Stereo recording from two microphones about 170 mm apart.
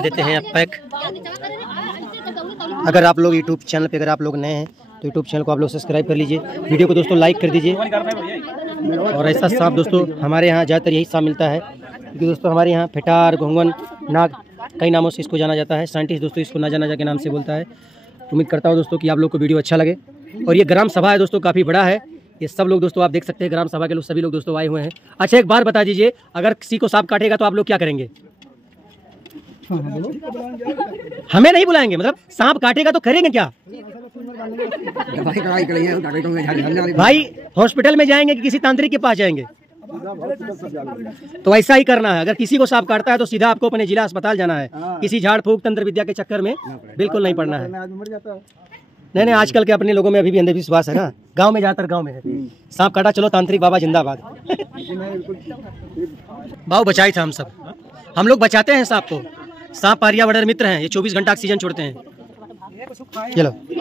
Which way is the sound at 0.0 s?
Centre (ahead or behind).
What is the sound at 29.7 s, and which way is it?
Speech, 40° left (ahead or behind).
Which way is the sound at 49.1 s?
5° right (ahead or behind).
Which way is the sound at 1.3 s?
50° left (ahead or behind).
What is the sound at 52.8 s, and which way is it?
Speech, centre (ahead or behind).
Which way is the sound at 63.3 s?
5° left (ahead or behind).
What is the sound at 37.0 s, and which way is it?
A man's voice, 5° right (ahead or behind).